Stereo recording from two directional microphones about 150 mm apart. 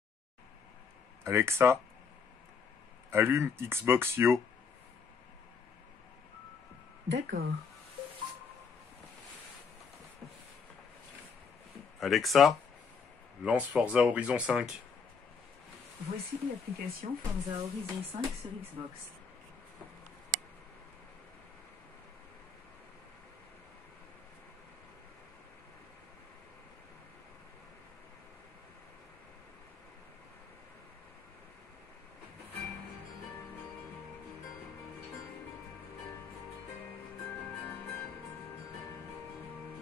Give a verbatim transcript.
Alexa, allume Xbox Yo. D'accord. Alexa, lance Forza Horizon cinq. Voici l'application Forza Horizon cinq sur Xbox.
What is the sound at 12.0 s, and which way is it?
Speech, centre (ahead or behind).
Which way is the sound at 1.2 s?
15° right (ahead or behind).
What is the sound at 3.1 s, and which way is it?
Speech, 15° right (ahead or behind).